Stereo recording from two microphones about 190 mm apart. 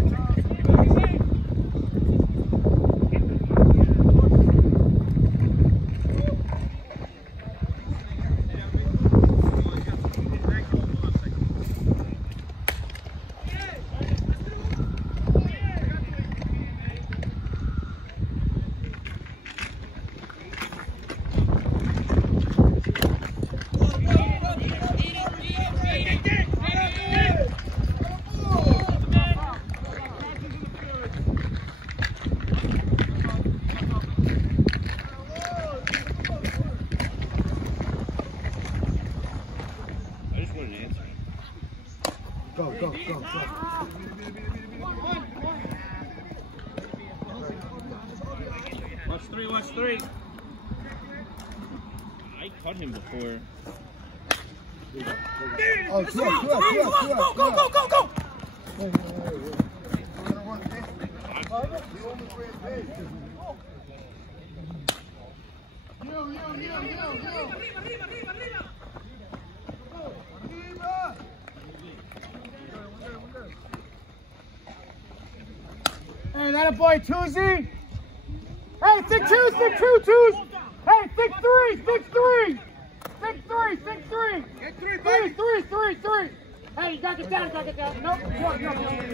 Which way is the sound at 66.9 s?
25° left (ahead or behind).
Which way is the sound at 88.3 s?
55° right (ahead or behind).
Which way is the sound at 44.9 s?
55° right (ahead or behind).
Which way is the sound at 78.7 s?
20° right (ahead or behind).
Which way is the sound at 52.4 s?
40° right (ahead or behind).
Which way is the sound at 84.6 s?
55° right (ahead or behind).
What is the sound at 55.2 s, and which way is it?
Speech, 50° right (ahead or behind).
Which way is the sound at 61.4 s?
Centre (ahead or behind).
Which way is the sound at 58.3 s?
30° right (ahead or behind).